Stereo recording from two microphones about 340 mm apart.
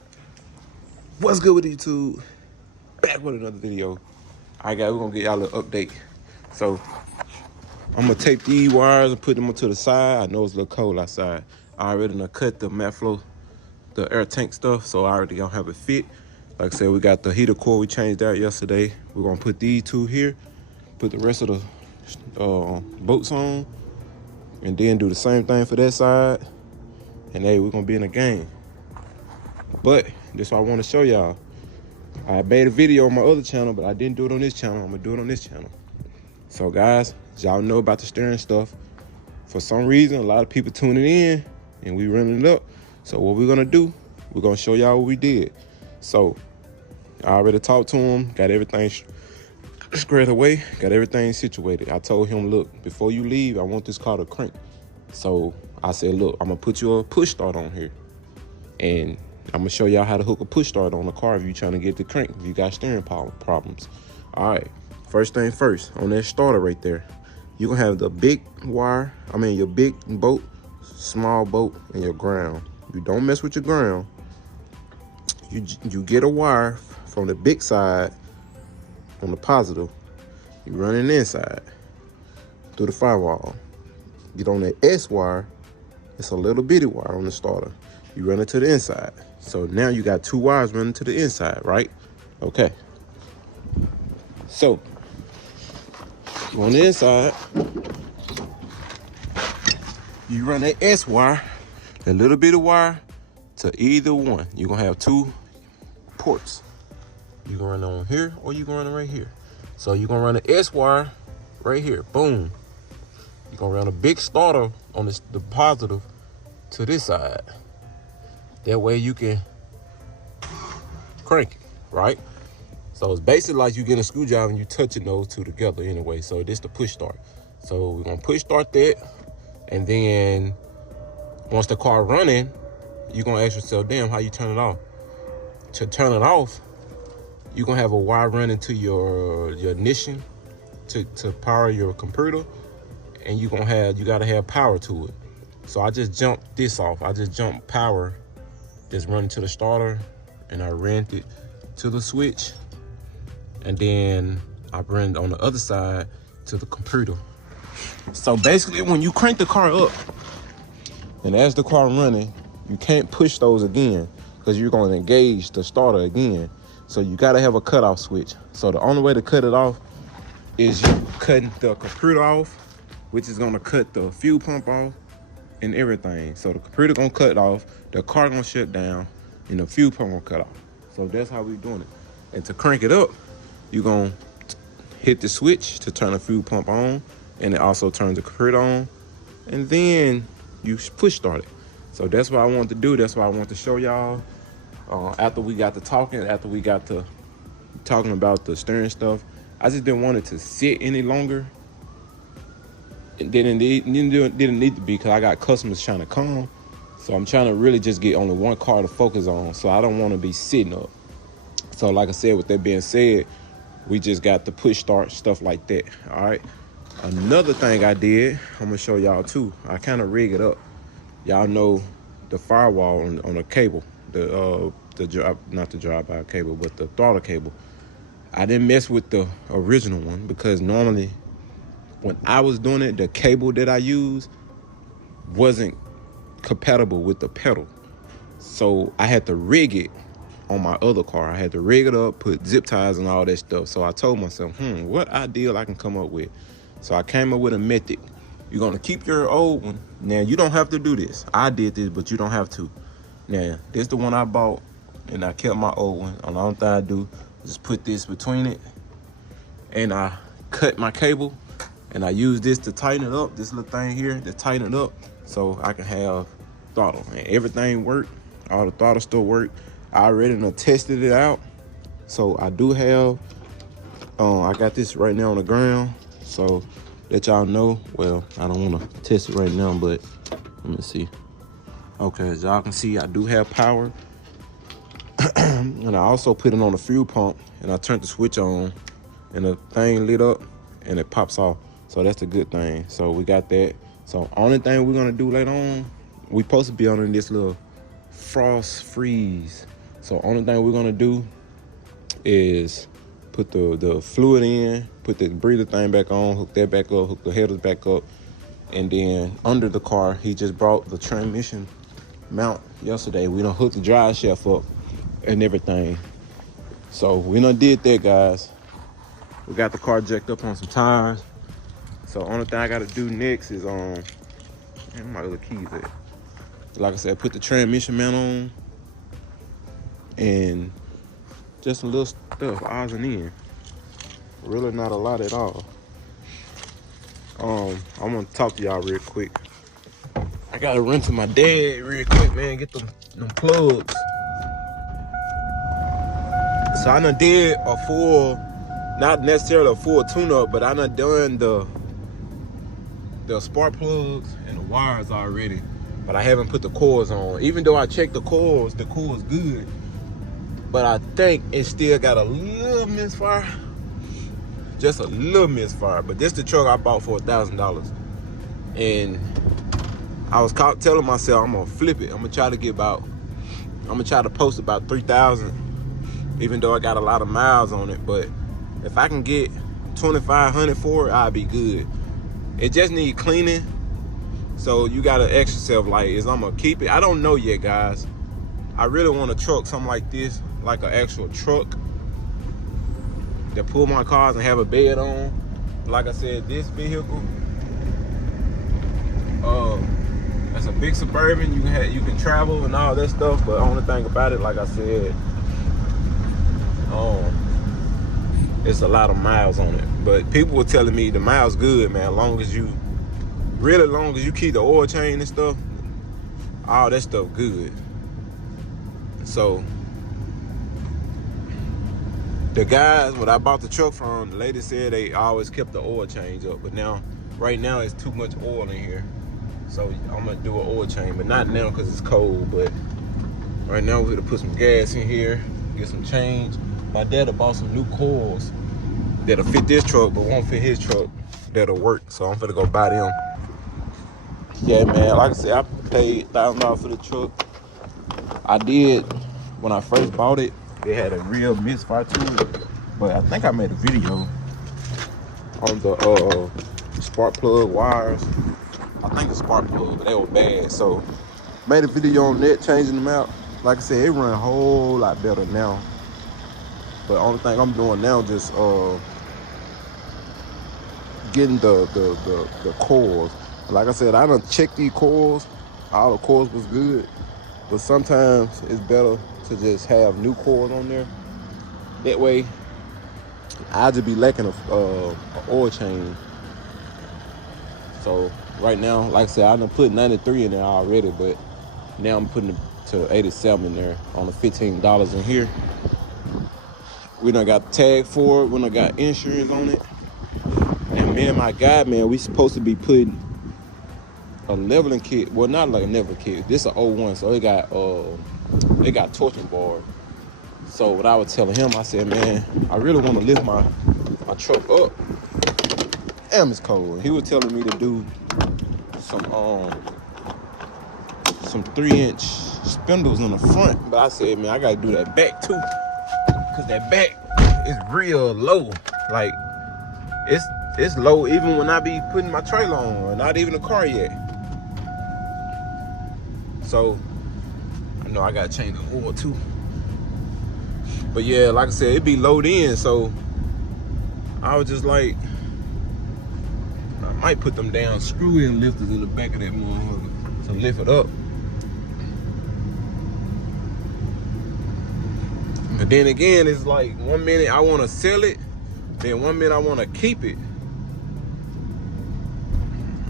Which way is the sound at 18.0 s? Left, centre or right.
Centre.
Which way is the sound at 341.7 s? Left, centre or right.
Centre.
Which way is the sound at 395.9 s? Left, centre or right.
Right.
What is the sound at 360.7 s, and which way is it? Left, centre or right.
Speech, centre.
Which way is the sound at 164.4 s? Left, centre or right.
Centre.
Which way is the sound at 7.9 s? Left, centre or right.
Right.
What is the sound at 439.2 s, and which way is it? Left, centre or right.
Speech, right.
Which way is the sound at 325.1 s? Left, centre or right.
Centre.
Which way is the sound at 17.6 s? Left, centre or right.
Right.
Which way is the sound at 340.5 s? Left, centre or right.
Centre.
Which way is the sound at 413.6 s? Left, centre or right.
Right.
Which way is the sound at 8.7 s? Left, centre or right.
Right.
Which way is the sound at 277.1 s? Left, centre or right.
Centre.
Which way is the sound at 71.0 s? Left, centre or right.
Centre.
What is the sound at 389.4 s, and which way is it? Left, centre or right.
Speech, centre.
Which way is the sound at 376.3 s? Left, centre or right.
Centre.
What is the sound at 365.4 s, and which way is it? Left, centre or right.
Speech, right.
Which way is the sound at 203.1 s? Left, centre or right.
Centre.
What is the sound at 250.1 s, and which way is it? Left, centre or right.
Speech, centre.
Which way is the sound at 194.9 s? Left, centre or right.
Centre.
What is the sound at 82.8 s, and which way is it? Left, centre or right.
Speech, centre.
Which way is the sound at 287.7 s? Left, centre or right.
Right.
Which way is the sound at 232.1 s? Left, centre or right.
Right.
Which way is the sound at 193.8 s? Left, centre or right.
Right.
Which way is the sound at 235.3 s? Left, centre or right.
Right.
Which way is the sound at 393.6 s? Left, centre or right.
Right.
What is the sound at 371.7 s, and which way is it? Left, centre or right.
Speech, centre.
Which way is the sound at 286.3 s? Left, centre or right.
Centre.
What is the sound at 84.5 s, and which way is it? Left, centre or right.
Speech, centre.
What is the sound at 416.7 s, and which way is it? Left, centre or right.
Speech, right.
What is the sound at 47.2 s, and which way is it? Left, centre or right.
Speech, right.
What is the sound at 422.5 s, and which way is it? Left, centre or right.
Speech, right.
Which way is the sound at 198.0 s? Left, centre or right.
Right.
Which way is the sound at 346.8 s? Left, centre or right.
Right.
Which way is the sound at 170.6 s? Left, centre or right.
Right.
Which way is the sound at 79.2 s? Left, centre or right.
Centre.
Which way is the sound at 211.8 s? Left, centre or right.
Centre.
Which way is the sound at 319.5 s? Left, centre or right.
Centre.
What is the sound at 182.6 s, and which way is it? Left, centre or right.
Speech, right.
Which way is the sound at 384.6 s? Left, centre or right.
Right.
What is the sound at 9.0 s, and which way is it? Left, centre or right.
A man's voice, centre.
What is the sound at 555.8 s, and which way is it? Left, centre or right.
Speech, right.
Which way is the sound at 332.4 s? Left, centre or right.
Centre.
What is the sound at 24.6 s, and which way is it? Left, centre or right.
A man's voice, centre.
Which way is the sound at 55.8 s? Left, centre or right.
Centre.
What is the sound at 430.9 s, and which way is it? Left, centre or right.
Speech, right.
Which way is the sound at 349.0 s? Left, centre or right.
Centre.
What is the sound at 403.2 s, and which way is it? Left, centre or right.
Speech, centre.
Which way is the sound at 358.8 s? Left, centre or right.
Right.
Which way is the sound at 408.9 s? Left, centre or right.
Right.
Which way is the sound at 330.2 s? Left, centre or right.
Right.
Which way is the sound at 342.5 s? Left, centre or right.
Centre.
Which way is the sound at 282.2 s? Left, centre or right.
Right.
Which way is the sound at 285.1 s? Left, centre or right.
Right.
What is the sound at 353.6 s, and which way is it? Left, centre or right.
Speech, right.